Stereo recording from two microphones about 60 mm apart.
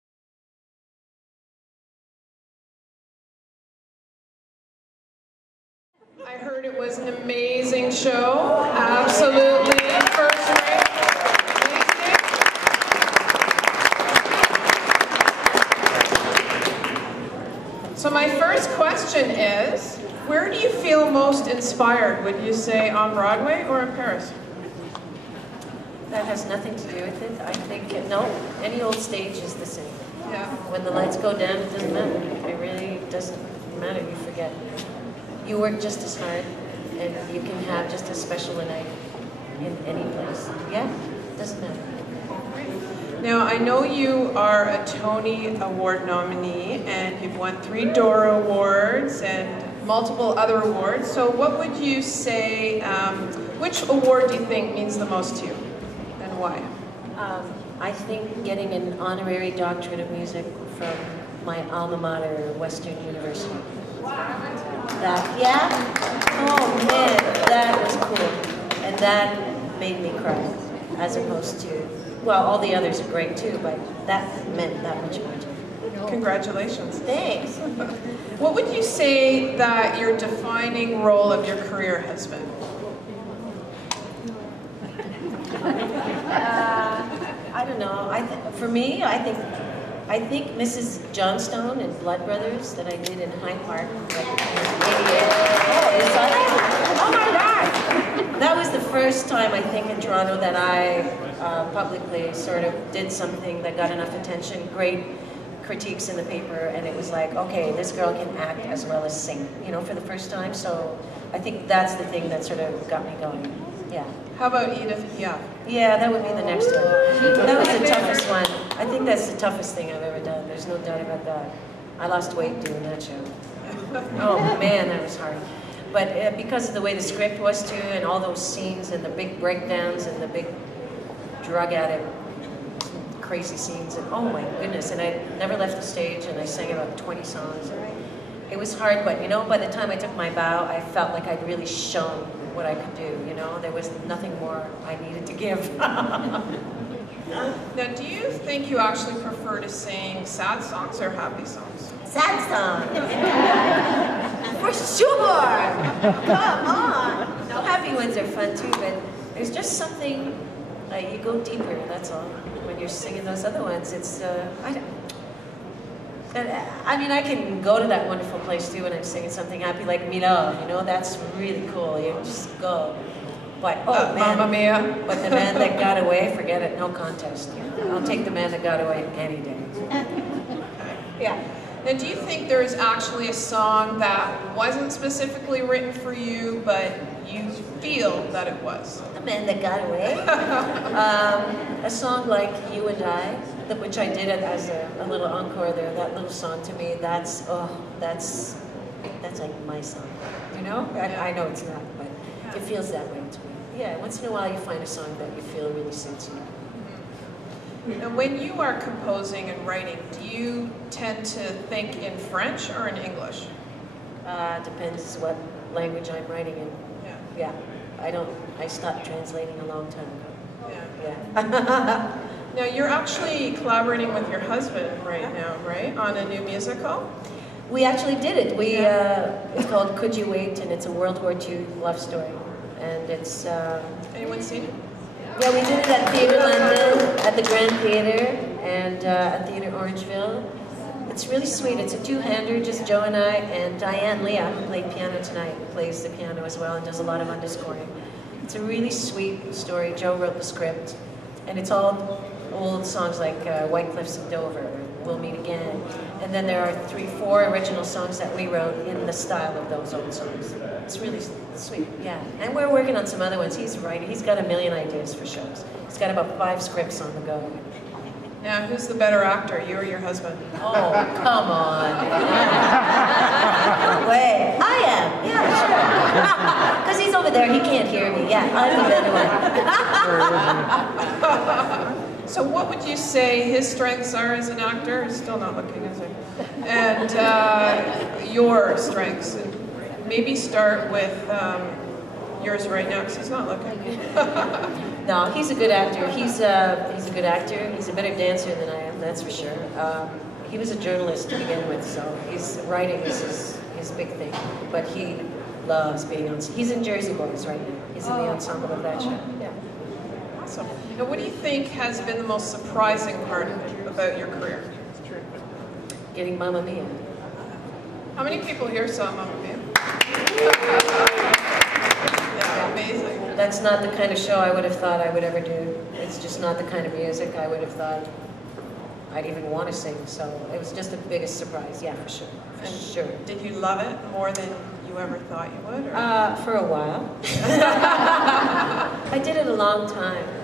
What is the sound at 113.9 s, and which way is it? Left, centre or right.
A woman's voice, centre.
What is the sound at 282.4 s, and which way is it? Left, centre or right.
A woman's voice, centre.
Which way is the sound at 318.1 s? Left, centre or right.
Centre.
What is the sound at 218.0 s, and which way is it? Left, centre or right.
Speech, centre.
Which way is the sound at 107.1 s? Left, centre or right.
Centre.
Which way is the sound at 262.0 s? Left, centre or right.
Centre.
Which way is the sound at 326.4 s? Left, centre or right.
Centre.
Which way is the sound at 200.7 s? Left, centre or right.
Centre.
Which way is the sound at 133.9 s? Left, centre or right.
Centre.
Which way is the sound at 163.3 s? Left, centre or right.
Centre.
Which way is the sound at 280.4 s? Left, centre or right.
Centre.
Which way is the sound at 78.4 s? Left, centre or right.
Centre.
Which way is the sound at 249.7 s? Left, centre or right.
Centre.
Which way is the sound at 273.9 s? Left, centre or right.
Centre.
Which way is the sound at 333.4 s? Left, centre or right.
Centre.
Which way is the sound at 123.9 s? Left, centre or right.
Centre.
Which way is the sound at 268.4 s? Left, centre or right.
Centre.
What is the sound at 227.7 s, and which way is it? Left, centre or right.
A woman's voice, centre.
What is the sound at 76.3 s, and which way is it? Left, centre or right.
A woman's voice, centre.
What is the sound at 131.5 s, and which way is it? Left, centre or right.
A woman's voice, centre.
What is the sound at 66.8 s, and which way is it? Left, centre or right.
Speech, centre.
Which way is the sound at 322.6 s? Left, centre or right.
Centre.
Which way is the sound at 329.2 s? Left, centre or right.
Centre.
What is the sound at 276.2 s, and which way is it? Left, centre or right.
Chuckle, centre.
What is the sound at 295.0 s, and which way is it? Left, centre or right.
A woman's voice, centre.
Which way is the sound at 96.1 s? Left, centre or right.
Centre.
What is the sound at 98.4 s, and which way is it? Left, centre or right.
A woman's voice, centre.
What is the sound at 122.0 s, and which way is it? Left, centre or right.
A woman's voice, centre.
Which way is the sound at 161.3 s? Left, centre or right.
Centre.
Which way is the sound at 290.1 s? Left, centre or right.
Centre.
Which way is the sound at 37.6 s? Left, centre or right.
Centre.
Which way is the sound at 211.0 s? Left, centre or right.
Centre.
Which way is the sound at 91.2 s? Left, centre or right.
Centre.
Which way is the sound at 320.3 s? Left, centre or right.
Centre.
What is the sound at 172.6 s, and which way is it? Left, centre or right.
A woman's voice, centre.